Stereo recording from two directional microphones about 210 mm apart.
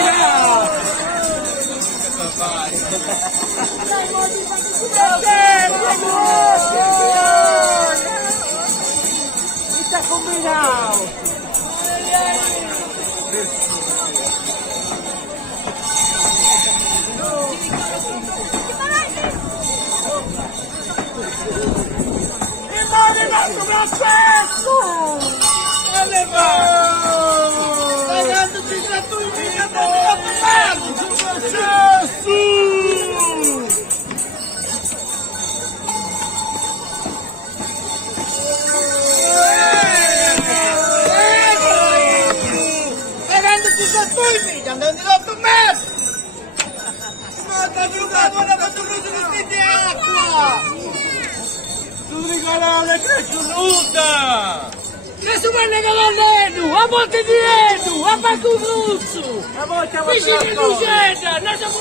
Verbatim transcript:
Está combinado. Immaginato Francesco! Olha lá! Pagando de gratuito, tá ligado? Francesco! Andando da tua mesa! Não está jogando, não está jogando de água! Tu regalale cresciuta! Che si vuole regalare a monte di Edu, a Pacuzuzzo! A monte di Lucena!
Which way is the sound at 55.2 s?
50° right (ahead or behind).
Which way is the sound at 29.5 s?
5° right (ahead or behind).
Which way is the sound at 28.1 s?
5° right (ahead or behind).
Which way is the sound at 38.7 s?
55° right (ahead or behind).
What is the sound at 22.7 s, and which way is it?
Music, 20° left (ahead or behind).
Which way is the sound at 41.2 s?
55° right (ahead or behind).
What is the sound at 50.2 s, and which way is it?
A child's voice, 25° right (ahead or behind).